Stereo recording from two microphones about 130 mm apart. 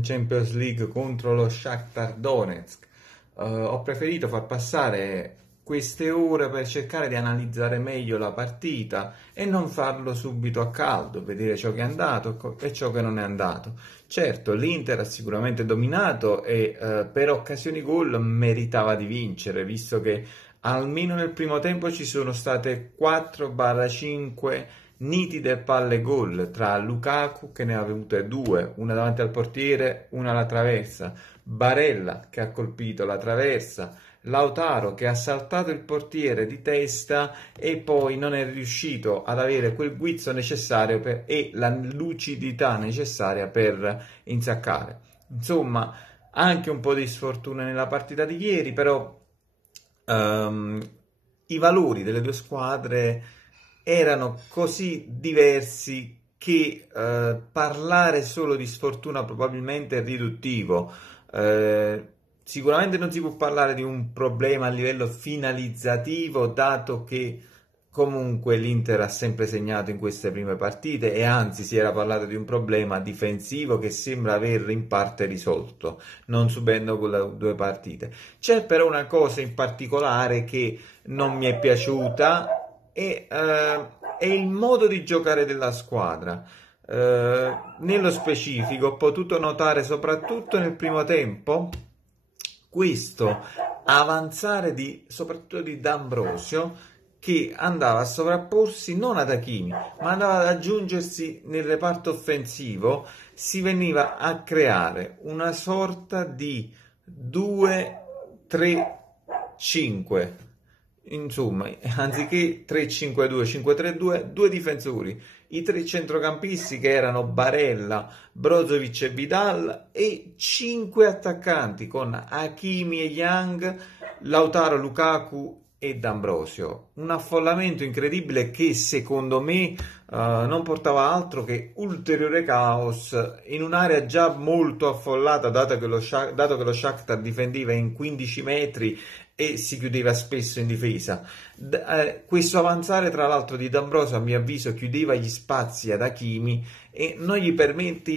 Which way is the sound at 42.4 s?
20° left (ahead or behind).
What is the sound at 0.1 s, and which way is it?
A man's voice, 20° left (ahead or behind).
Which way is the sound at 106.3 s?
15° left (ahead or behind).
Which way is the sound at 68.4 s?
20° left (ahead or behind).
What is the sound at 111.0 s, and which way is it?
Speech, 20° left (ahead or behind).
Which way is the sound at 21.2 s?
20° left (ahead or behind).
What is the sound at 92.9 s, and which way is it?
Speech, 15° left (ahead or behind).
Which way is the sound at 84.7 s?
20° left (ahead or behind).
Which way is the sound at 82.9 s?
20° left (ahead or behind).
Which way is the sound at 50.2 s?
15° left (ahead or behind).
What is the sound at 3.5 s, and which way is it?
A man's voice, 15° left (ahead or behind).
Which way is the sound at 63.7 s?
20° left (ahead or behind).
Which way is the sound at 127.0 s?
15° left (ahead or behind).